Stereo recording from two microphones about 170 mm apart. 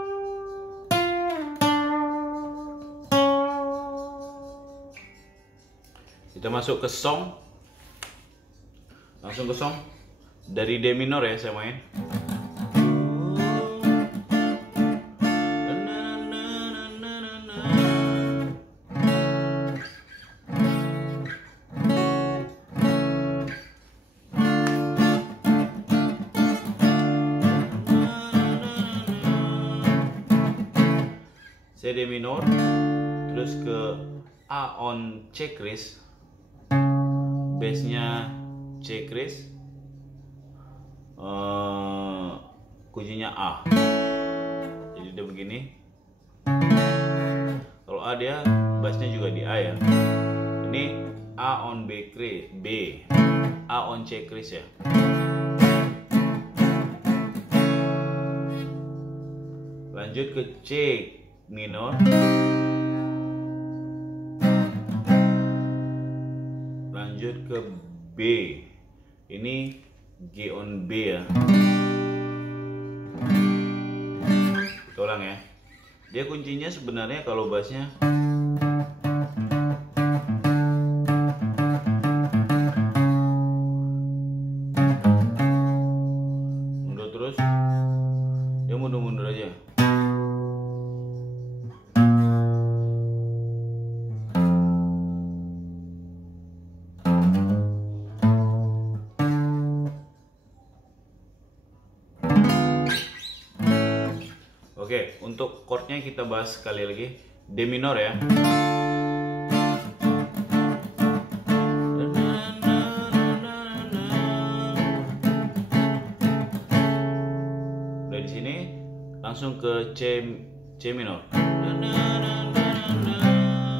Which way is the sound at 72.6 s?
35° left (ahead or behind).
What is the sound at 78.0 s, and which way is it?
Music, 15° left (ahead or behind).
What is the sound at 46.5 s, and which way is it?
Music, 15° left (ahead or behind).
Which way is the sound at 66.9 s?
10° right (ahead or behind).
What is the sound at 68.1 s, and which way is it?
Speech, 10° right (ahead or behind).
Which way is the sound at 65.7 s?
15° left (ahead or behind).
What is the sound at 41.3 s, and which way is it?
Mantra, 5° right (ahead or behind).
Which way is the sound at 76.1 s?
5° right (ahead or behind).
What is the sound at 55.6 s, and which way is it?
Music, 20° left (ahead or behind).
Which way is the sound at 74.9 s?
10° right (ahead or behind).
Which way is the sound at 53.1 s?
15° left (ahead or behind).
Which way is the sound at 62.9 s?
25° left (ahead or behind).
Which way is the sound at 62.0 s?
15° left (ahead or behind).